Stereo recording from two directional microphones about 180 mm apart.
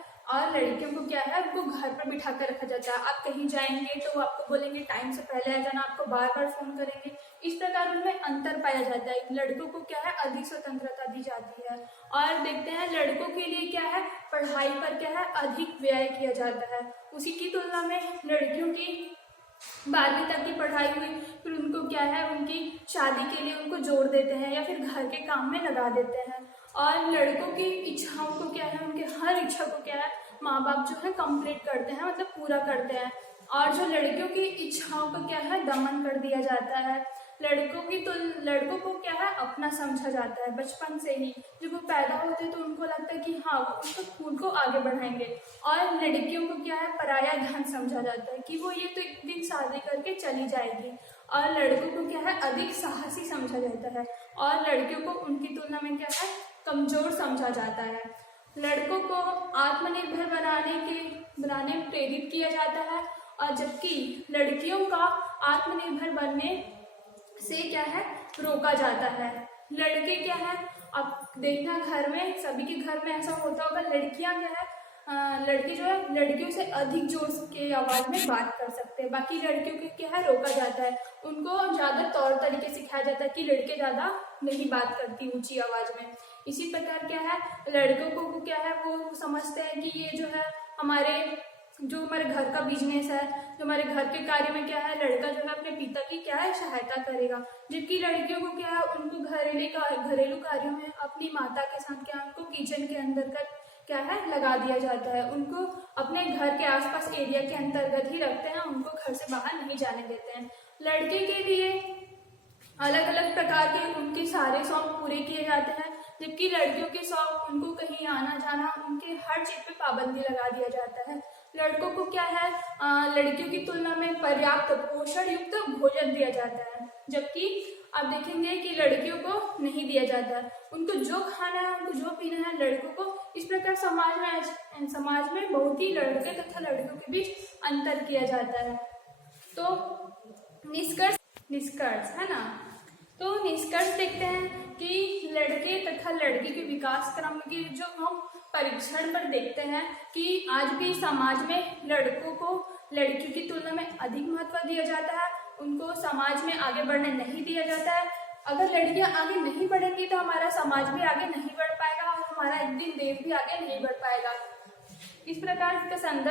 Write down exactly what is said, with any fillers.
और लड़कियों को क्या है, उनको घर पर बिठा कर रखा जाता है। आप कहीं जाएंगे तो वो आपको बोलेंगे टाइम से पहले आ जाना, आपको बार बार फोन करेंगे। इस प्रकार उनमें अंतर पाया जाता है। लड़कों को क्या है, अधिक स्वतंत्रता दी जाती है। और देखते हैं लड़कों के लिए क्या है, पढ़ाई पर क्या है, अधिक व्यय किया जाता है। उसी की तुलना में लड़कियों की बारहवीं तक की पढ़ाई हुई, फिर उनको क्या है, उनकी शादी के लिए उनको जोड़ देते हैं या फिर घर के काम में लगा देते हैं। और लड़कों की इच्छाओं को क्या है, उनके हर इच्छा को क्या है, माँ बाप जो है कंप्लीट करते हैं, मतलब पूरा करते हैं। और जो लड़कियों की इच्छाओं को क्या है, दमन कर दिया जाता है। लड़कों की तो लड़कों को क्या है, अपना समझा जाता है बचपन से ही। जब वो पैदा होते हैं तो उनको लगता है कि हाँ उसको खून को आगे बढ़ाएंगे। और लड़कियों को क्या है, पराया धन समझा जाता है कि वो ये तो एक दिन शादी करके चली जाएगी। और लड़कों को क्या है, अधिक साहसी समझा जाता है। और लड़कियों को उनकी तुलना में क्या है, कमजोर समझा जाता है। लड़कों को आत्मनिर्भर बनाने के बनाने में प्रेरित किया जाता है, और जबकि लड़कियों का आत्मनिर्भर बनने से क्या है, रोका जाता है। लड़के क्या है, अब देखना घर में सभी के घर में ऐसा होता होगा, लड़कियां क्या है, आ, लड़के जो है लड़कियों से अधिक जोर के आवाज में बात कर सकते हैं। बाकी लड़कियों को क्या है, रोका जाता है। उनको ज्यादा तौर तरीके सिखाया जाता है कि लड़के ज्यादा नहीं बात करती ऊंची आवाज में। इसी प्रकार क्या है, लड़कों को क्या है, वो समझते हैं कि ये जो है हमारे जो हमारे घर का बिजनेस है, जो हमारे घर के कार्य में क्या है, लड़का जो है अपने पिता की क्या है, सहायता करेगा। जबकि लड़कियों को क्या है, उनको घरेलू घरेलू कार्यों में अपनी माता के साथ क्या, उनको किचन के अंदर का क्या है, लगा दिया जाता है। उनको अपने घर के आसपास एरिया के अंतर्गत ही रखते हैं, उनको घर से बाहर नहीं जाने देते हैं। लड़के के लिए अलग अलग प्रकार के उनके सारे शौक पूरे किए जाते हैं, जबकि लड़कियों के शौक, उनको कहीं आना जाना, उनके हर चीज पे पाबंदी लगा दिया जाता है। लड़कों को क्या है, आ, लड़कियों की तुलना में पर्याप्त पोषण युक्त भोजन दिया जाता है, जबकि आप देखेंगे कि लड़कियों को नहीं दिया जाता है। उनको जो खाना है, उनको जो पीना है, लड़कों को। इस प्रकार समाज में समाज में बहुत ही लड़के तथा लड़कियों के बीच अंतर किया जाता है। तो निष्कर्ष निष्कर्ष है ना, तो निष्कर्ष देखते हैं कि लड़के तथा लड़की के विकास क्रम की जो हम परीक्षण पर देखते हैं कि आज भी समाज में लड़कों को लड़कियों की तुलना में अधिक महत्व दिया जाता है। उनको समाज में आगे बढ़ने नहीं दिया जाता है। अगर लड़कियां आगे नहीं बढ़ेंगी तो हमारा समाज भी आगे नहीं बढ़ पाएगा और हमारा एक दिन देश भी आगे नहीं बढ़ पाएगा। इस प्रकार इसका संदर्भ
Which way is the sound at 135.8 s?
10° left (ahead or behind).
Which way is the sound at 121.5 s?
15° left (ahead or behind).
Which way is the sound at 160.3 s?
10° left (ahead or behind).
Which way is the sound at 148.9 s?
20° left (ahead or behind).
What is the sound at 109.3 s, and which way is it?
A woman's voice, 15° left (ahead or behind).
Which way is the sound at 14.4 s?
15° left (ahead or behind).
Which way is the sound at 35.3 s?
10° left (ahead or behind).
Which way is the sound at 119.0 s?
15° left (ahead or behind).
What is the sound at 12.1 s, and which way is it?
A woman's voice, 5° left (ahead or behind).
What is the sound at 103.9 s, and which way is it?
A woman's voice, 15° left (ahead or behind).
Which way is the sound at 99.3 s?
15° left (ahead or behind).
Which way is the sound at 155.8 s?
10° left (ahead or behind).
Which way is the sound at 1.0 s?
15° left (ahead or behind).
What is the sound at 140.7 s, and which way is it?
Female singing, 10° left (ahead or behind).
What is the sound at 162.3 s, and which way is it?
A woman's voice, 15° left (ahead or behind).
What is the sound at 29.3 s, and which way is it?
A woman's voice, 10° left (ahead or behind).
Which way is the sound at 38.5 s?
10° left (ahead or behind).